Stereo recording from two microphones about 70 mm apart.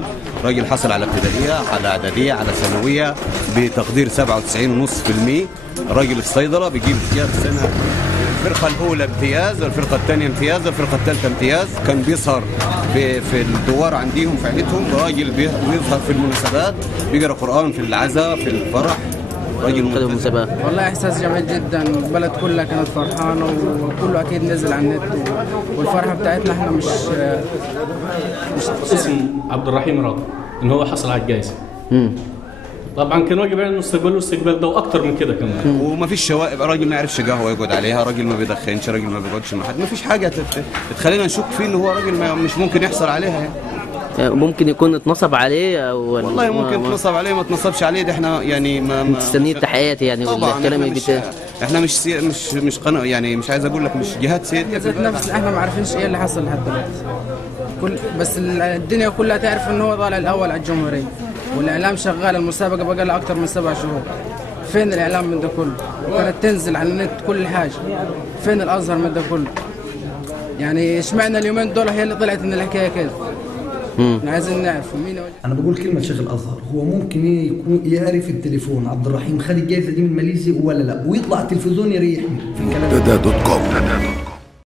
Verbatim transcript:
راجل حصل على ابتدائيه، على اعداديه، على ثانويه بتقدير سبعة وتسعين فاصلة خمسة بالمئة. راجل الصيدله بيجيب امتياز سنه، الفرقه الاولى امتياز والفرقه الثانيه امتياز والفرقه الثالثه امتياز. كان بيسهر في في الدوار عندهم في عيلتهم. راجل بيظهر في المناسبات، بيقرا قران في العزاء في الفرح. راجل مسابقة. والله احساس جميل جدا، البلد كلها كانت فرحانه وكله اكيد نزل على النت، والفرحه بتاعتنا احنا مش مش اسم عبد الرحيم راضي ان هو حصل على الجائزه. امم طبعا كان واجب علينا نستقبله الاستقبال ده واكثر من كده كمان. وما فيش شوائب، راجل ما يعرفش قهوه يقعد عليها، راجل ما بيدخنش، راجل ما بيقعدش مع حد، ما فيش حاجه تخلينا نشك فيه ان هو راجل مش ممكن يحصل عليها يعني. ممكن يكون اتنصب عليه او والله ممكن اتنصب عليه، ما اتنصبش عليه، ده احنا يعني ما مستنيين التحقيقات يعني والكلام اللي بتاع. احنا مش سي... مش مش قناه يعني، مش عايز اقول لك مش جهات سياديه ذات نفس، احنا ما عارفينش ايه اللي حصل لحد دلوقتي. كل بس الدنيا كلها تعرف ان هو طالع الاول على الجمهوريه، والاعلام شغال، المسابقه بقى لها اكثر من سبع شهور. فين الاعلام من ده كله؟ وكانت تنزل على النت كل حاجه. فين الازهر من ده كله؟ يعني اشمعنى اليومين دول هي اللي طلعت ان الحكايه كده؟ احنا عايزين نعرف مين. انا بقول كلمه شيخ الازهر، هو ممكن يكون يعرف التليفون عبد الرحيم خد الجائزه دي من ماليزيا ولا لا، ويطلع التلفزيون يريحني في الكلام.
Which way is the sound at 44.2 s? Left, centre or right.
Centre.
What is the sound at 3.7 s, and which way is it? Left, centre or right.
Speech, centre.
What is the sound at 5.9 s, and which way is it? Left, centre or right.
Speech, centre.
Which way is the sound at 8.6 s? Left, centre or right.
Centre.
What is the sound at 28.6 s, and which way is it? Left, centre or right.
A man's voice, centre.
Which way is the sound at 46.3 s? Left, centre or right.
Centre.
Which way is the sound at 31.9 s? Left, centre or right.
Centre.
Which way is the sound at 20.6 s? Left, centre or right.
Centre.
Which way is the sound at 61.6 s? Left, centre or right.
Centre.